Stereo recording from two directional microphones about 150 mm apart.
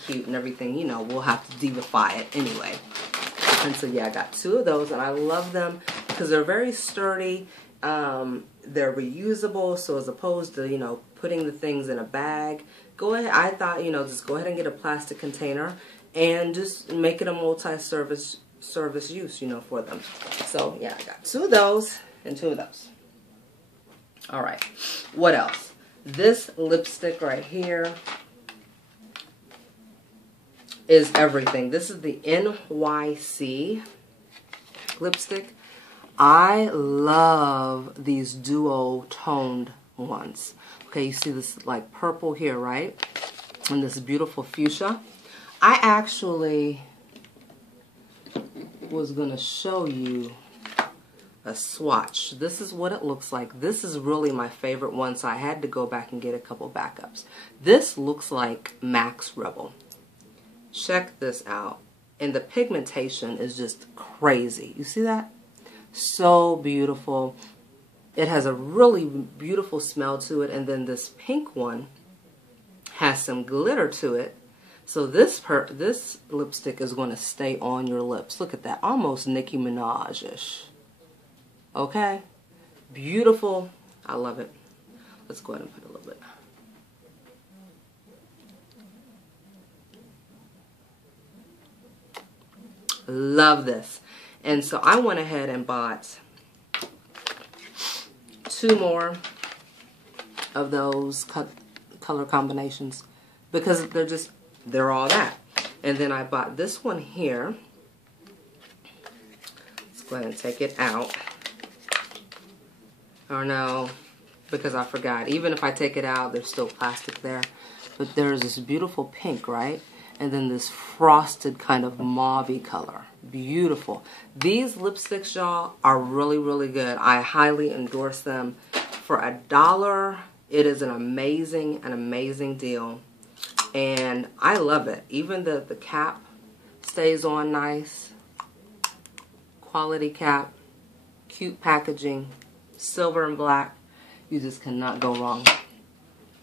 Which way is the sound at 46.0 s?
20° left (ahead or behind).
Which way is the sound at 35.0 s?
Centre (ahead or behind).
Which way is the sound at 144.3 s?
20° left (ahead or behind).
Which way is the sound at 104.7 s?
10° right (ahead or behind).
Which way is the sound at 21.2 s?
25° right (ahead or behind).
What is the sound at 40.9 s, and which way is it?
Speech, 10° right (ahead or behind).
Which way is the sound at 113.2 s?
5° right (ahead or behind).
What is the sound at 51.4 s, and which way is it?
Speech, 5° right (ahead or behind).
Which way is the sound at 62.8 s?
5° right (ahead or behind).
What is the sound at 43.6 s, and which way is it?
Speech, 10° right (ahead or behind).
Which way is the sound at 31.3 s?
Centre (ahead or behind).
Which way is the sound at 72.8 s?
10° right (ahead or behind).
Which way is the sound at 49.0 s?
25° left (ahead or behind).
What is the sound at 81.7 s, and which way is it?
Speech, 10° right (ahead or behind).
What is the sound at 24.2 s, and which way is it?
Speech, 10° left (ahead or behind).